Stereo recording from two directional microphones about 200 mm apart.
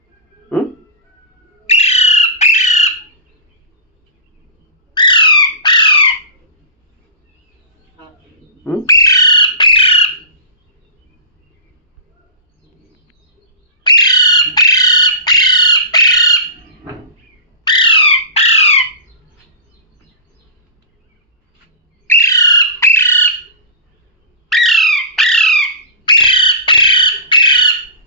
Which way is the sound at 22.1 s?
15° left (ahead or behind).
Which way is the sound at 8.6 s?
15° left (ahead or behind).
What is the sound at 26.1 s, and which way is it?
Bird, 25° left (ahead or behind).